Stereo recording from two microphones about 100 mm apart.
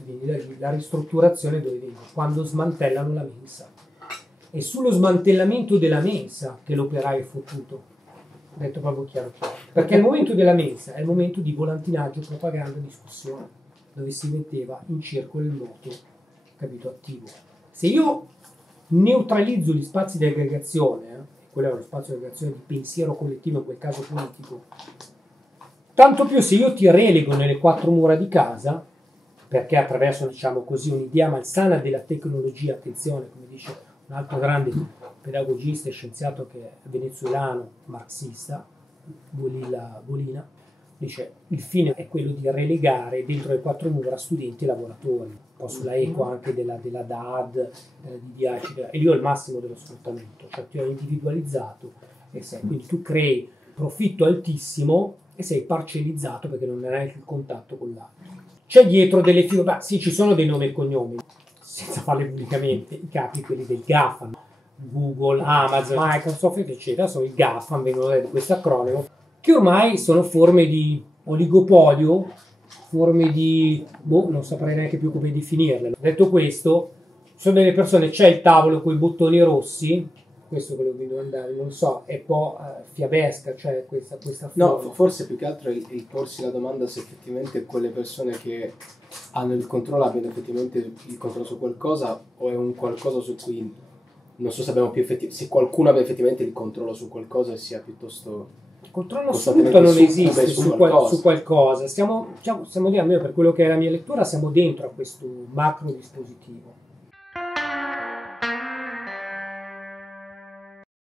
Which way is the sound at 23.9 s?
Centre (ahead or behind).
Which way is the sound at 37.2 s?
Centre (ahead or behind).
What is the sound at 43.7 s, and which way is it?
Speech, centre (ahead or behind).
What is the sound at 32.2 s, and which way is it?
Speech, 5° right (ahead or behind).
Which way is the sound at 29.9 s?
10° right (ahead or behind).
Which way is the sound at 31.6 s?
15° right (ahead or behind).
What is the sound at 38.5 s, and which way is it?
Speech, 15° right (ahead or behind).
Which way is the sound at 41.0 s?
20° right (ahead or behind).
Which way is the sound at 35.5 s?
20° right (ahead or behind).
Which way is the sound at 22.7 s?
20° right (ahead or behind).